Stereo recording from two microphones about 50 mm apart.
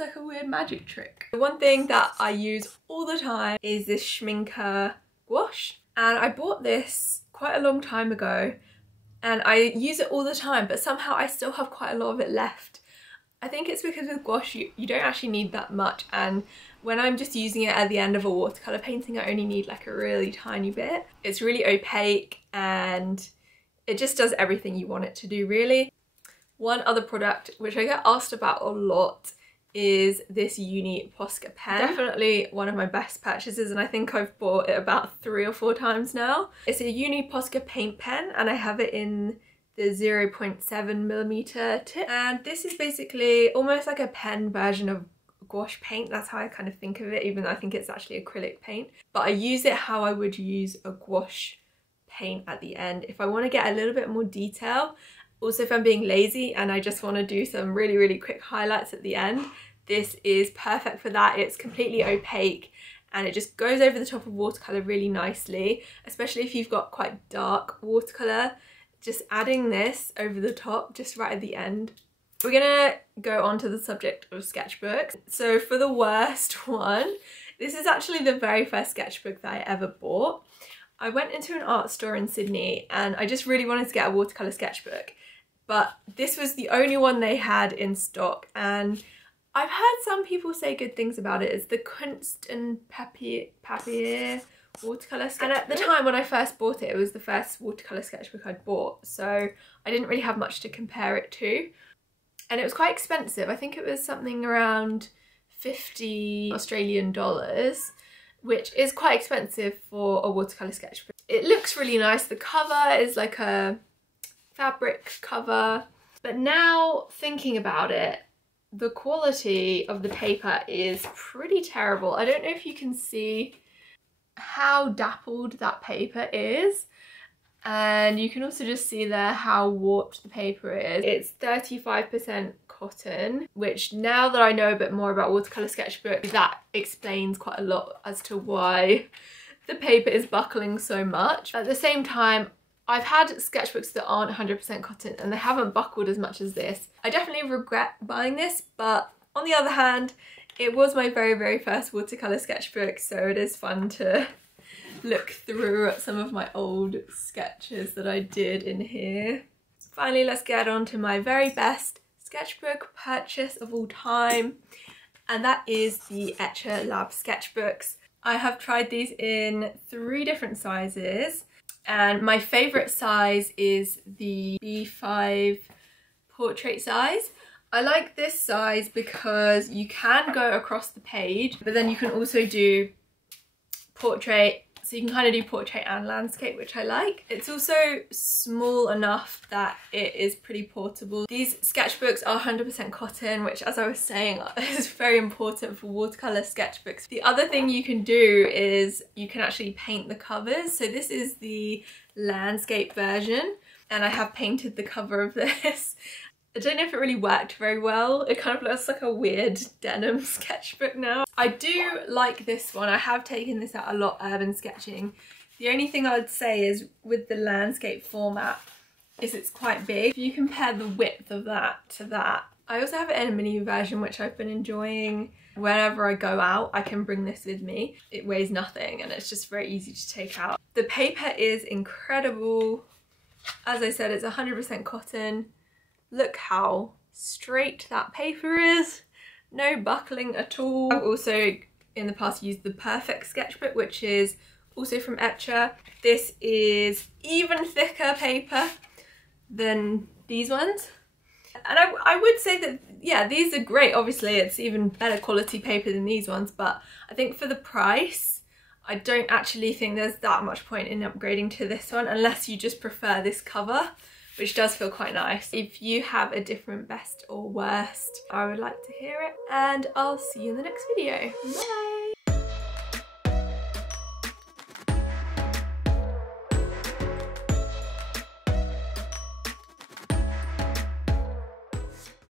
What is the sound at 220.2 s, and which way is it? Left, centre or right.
A woman's voice, centre.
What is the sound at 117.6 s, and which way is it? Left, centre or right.
Speech, centre.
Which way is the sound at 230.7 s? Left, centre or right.
Centre.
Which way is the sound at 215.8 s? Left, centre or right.
Centre.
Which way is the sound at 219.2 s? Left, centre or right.
Centre.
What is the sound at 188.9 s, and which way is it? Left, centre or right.
Speech, centre.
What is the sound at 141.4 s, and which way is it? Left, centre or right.
Speech, centre.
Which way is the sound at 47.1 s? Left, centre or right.
Centre.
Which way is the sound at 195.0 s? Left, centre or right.
Centre.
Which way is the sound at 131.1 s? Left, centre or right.
Centre.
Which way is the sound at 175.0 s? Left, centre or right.
Centre.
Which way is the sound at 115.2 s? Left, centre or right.
Centre.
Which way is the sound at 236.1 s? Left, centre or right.
Centre.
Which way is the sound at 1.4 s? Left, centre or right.
Centre.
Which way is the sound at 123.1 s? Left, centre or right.
Right.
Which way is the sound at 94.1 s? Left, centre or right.
Centre.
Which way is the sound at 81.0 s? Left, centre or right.
Centre.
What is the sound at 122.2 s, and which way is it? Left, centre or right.
A woman's voice, centre.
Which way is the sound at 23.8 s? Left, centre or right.
Centre.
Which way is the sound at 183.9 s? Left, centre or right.
Centre.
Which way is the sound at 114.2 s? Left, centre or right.
Centre.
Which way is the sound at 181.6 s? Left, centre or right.
Right.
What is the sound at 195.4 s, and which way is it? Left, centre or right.
Speech, centre.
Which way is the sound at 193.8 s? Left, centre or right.
Centre.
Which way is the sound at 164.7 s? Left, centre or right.
Centre.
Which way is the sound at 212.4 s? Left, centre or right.
Centre.